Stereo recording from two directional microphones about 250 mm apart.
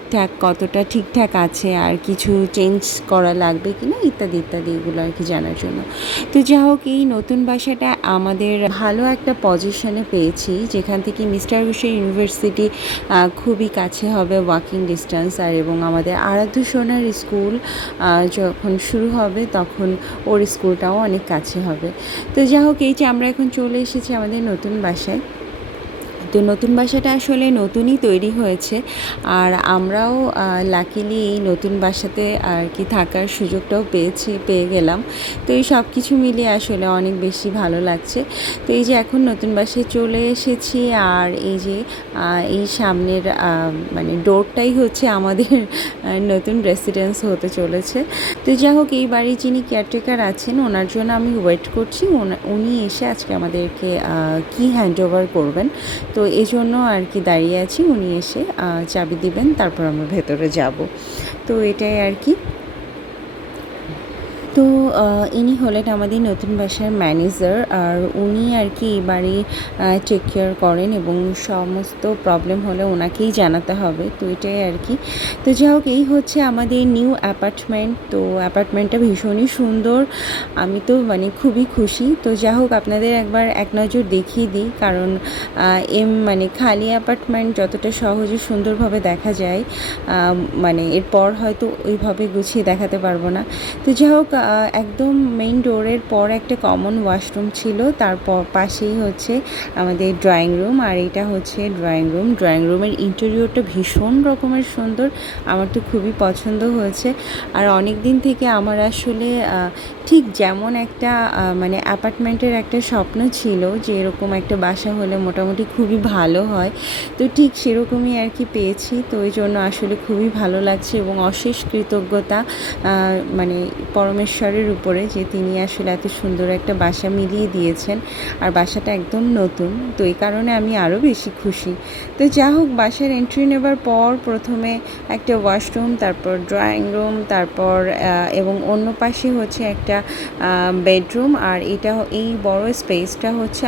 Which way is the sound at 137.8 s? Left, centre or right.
Centre.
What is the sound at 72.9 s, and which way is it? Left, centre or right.
Speech, centre.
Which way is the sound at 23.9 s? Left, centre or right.
Centre.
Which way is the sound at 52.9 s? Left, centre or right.
Centre.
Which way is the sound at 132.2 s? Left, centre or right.
Centre.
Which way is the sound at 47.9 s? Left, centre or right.
Centre.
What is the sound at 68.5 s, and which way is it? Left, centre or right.
Speech, centre.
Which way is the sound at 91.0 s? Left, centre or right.
Right.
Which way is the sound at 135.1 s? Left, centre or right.
Centre.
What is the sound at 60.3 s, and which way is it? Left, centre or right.
Speech, right.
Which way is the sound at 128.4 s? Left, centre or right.
Centre.